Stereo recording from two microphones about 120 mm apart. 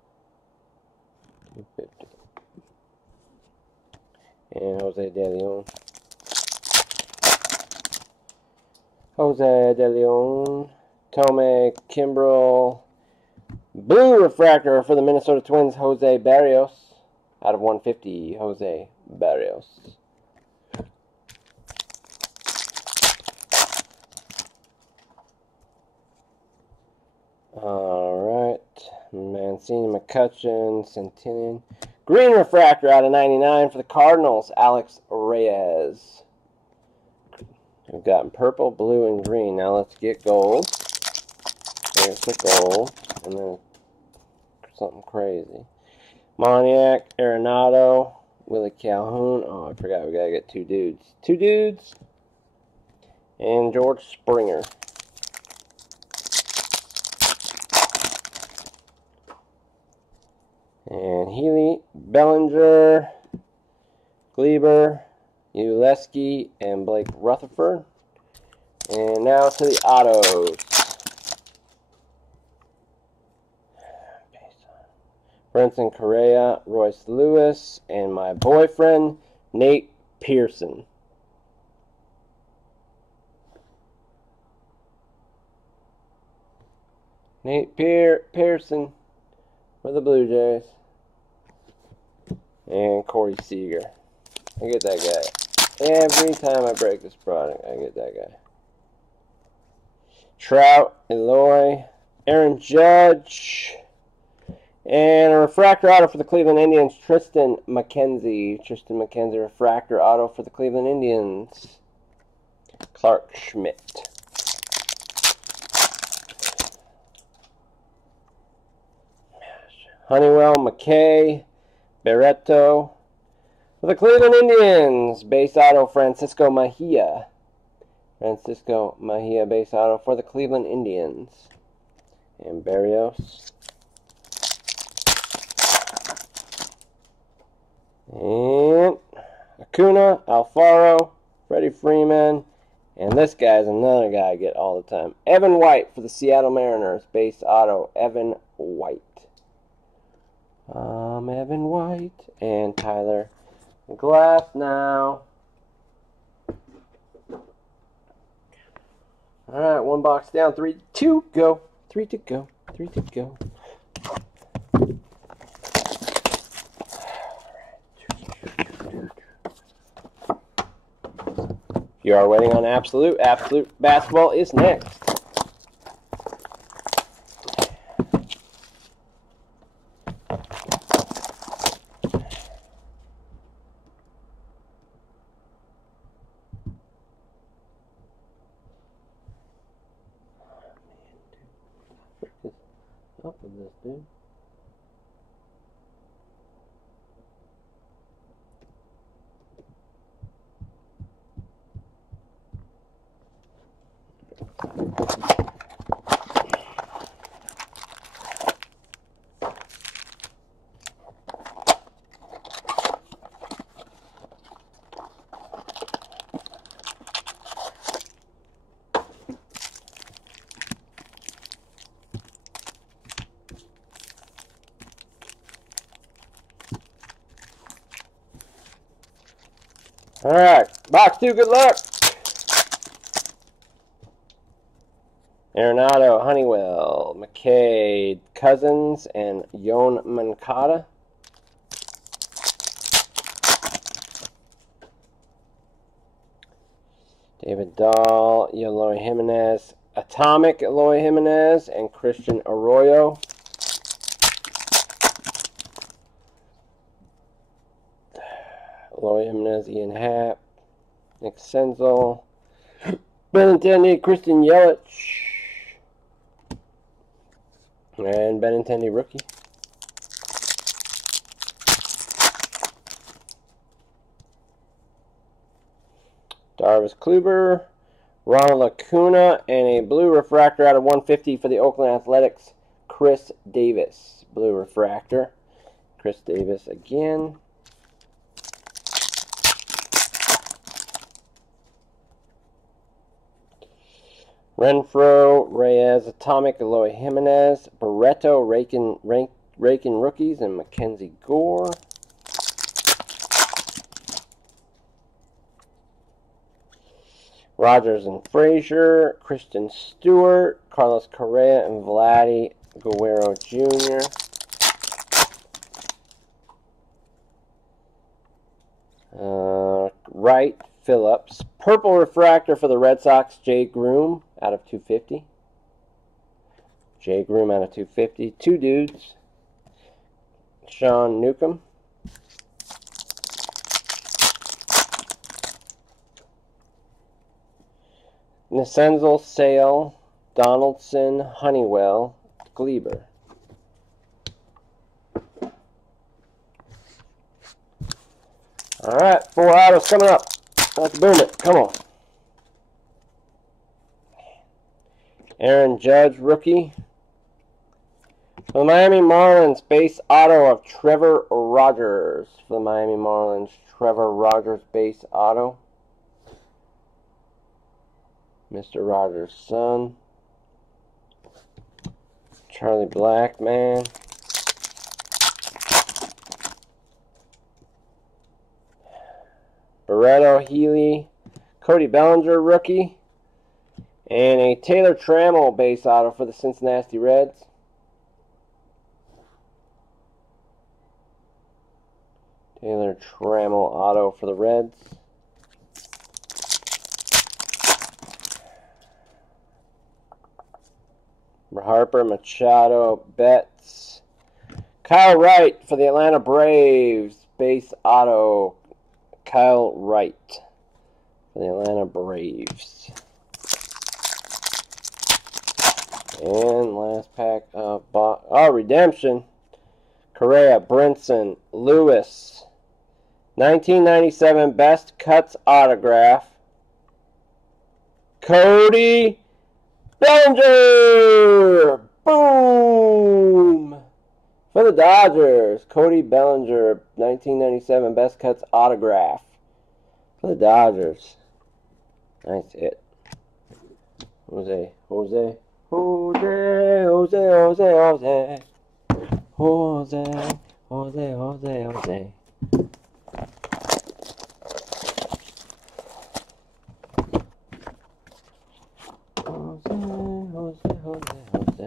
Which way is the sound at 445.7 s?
25° right (ahead or behind).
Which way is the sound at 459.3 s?
25° left (ahead or behind).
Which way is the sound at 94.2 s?
5° left (ahead or behind).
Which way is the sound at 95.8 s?
15° left (ahead or behind).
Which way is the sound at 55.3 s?
Centre (ahead or behind).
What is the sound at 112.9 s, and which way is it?
Crunch, centre (ahead or behind).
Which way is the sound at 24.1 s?
15° left (ahead or behind).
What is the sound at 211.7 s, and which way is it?
Crunch, 5° left (ahead or behind).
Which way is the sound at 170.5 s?
35° left (ahead or behind).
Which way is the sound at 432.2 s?
5° left (ahead or behind).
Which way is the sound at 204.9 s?
15° right (ahead or behind).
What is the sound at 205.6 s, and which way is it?
Walk, 5° right (ahead or behind).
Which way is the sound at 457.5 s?
5° right (ahead or behind).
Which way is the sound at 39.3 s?
Centre (ahead or behind).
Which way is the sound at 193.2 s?
25° left (ahead or behind).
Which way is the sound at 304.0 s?
15° left (ahead or behind).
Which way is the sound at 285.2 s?
Centre (ahead or behind).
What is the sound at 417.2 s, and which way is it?
Speech, centre (ahead or behind).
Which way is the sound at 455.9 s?
15° left (ahead or behind).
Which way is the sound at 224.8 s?
15° left (ahead or behind).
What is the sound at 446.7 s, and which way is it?
Speech, 5° right (ahead or behind).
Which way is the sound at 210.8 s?
5° left (ahead or behind).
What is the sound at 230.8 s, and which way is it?
Crunch, 5° left (ahead or behind).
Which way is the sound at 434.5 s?
5° left (ahead or behind).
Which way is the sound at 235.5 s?
Centre (ahead or behind).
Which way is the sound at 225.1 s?
Centre (ahead or behind).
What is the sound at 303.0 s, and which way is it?
Tearing, 5° left (ahead or behind).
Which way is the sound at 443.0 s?
20° left (ahead or behind).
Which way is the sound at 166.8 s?
10° left (ahead or behind).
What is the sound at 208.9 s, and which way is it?
Walk, 15° right (ahead or behind).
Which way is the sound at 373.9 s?
Centre (ahead or behind).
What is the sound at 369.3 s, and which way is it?
Speech, 5° left (ahead or behind).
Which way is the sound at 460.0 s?
20° left (ahead or behind).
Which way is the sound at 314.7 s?
15° left (ahead or behind).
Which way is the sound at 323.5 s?
Centre (ahead or behind).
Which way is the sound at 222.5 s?
5° left (ahead or behind).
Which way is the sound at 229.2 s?
Centre (ahead or behind).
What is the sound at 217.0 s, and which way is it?
Scrape, 15° right (ahead or behind).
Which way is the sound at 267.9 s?
Centre (ahead or behind).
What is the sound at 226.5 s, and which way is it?
Crunch, 5° left (ahead or behind).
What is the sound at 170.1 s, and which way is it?
Chopping, 10° left (ahead or behind).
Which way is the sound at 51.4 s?
15° right (ahead or behind).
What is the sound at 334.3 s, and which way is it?
Crunch, 15° left (ahead or behind).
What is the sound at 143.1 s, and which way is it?
Speech, centre (ahead or behind).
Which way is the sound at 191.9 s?
20° left (ahead or behind).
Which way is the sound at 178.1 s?
5° left (ahead or behind).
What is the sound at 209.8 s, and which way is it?
Crumpling, 15° right (ahead or behind).